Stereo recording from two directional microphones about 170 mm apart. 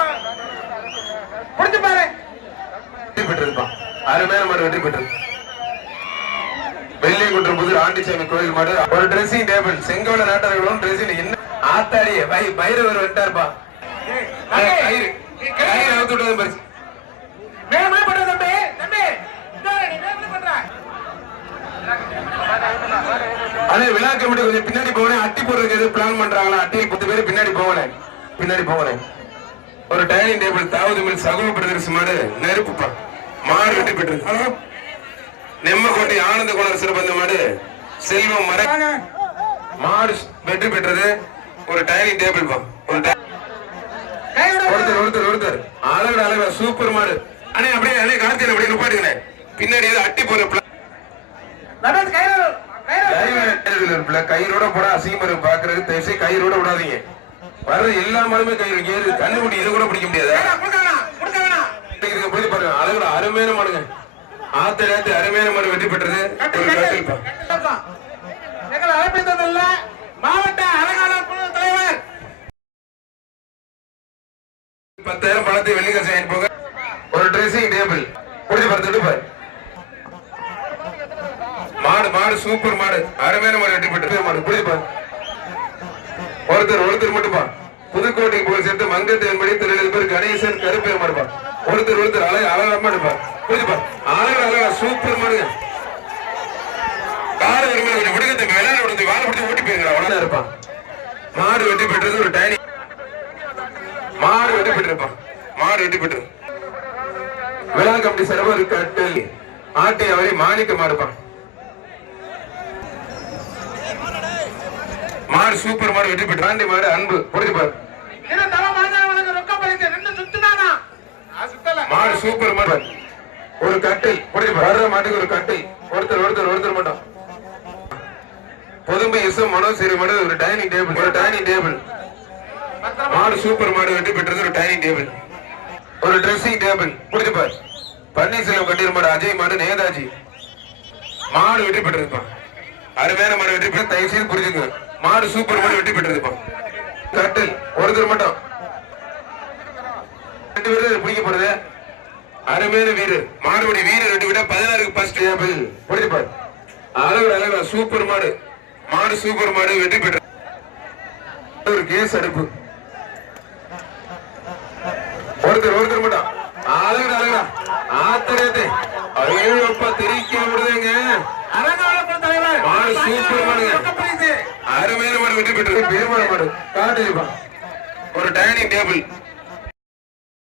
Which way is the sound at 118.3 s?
25° left (ahead or behind).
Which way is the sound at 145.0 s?
40° left (ahead or behind).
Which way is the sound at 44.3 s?
20° left (ahead or behind).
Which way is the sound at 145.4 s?
70° left (ahead or behind).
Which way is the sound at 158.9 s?
90° left.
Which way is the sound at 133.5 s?
70° left (ahead or behind).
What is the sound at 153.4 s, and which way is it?
A man's voice, 90° left.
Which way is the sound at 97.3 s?
90° left.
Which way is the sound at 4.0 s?
25° left (ahead or behind).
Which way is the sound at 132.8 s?
40° left (ahead or behind).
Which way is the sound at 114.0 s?
40° right (ahead or behind).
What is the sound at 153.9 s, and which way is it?
A man's voice, 45° left (ahead or behind).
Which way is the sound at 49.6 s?
40° left (ahead or behind).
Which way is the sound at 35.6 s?
55° left (ahead or behind).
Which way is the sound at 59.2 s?
45° left (ahead or behind).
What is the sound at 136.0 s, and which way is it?
A man's voice, 25° left (ahead or behind).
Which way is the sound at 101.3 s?
80° left.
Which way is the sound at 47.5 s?
60° left (ahead or behind).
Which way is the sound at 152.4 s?
40° left (ahead or behind).